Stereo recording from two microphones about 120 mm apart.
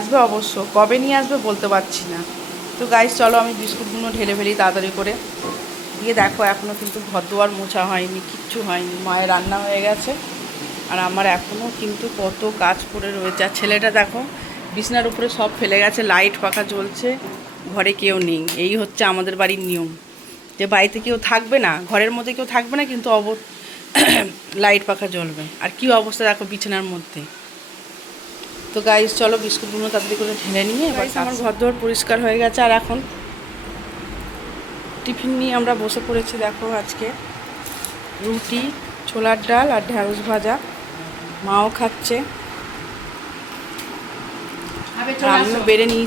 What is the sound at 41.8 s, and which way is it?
Speech, 5° left (ahead or behind).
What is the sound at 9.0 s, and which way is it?
Speech, 30° left (ahead or behind).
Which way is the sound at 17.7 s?
20° left (ahead or behind).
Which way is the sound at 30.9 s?
5° right (ahead or behind).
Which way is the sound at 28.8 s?
20° left (ahead or behind).